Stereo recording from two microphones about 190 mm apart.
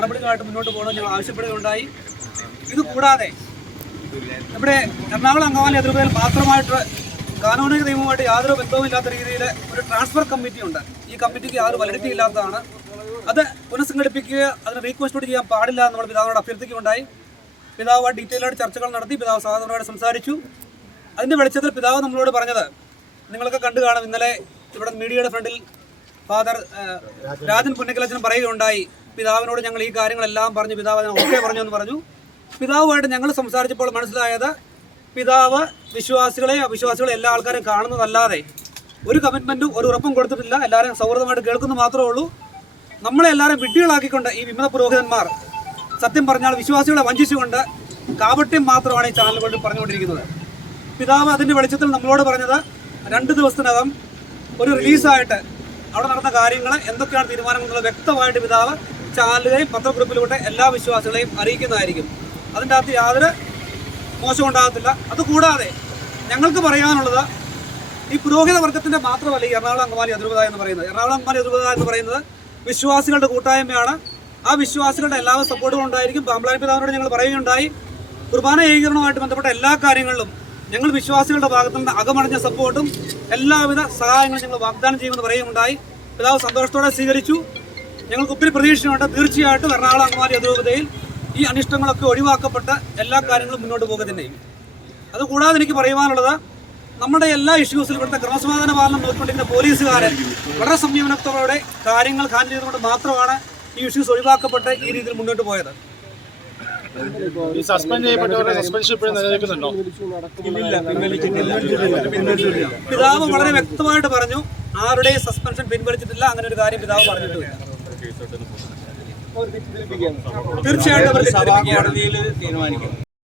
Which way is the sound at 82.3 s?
5° left (ahead or behind).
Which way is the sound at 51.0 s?
Centre (ahead or behind).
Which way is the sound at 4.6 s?
Centre (ahead or behind).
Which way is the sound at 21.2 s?
Centre (ahead or behind).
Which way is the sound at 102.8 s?
5° left (ahead or behind).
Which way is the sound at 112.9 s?
Centre (ahead or behind).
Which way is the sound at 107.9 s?
30° left (ahead or behind).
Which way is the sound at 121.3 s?
25° left (ahead or behind).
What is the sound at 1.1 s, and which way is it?
Speech, 10° left (ahead or behind).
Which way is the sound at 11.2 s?
Centre (ahead or behind).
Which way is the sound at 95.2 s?
5° left (ahead or behind).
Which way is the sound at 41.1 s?
5° left (ahead or behind).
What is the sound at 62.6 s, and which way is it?
A man's voice, centre (ahead or behind).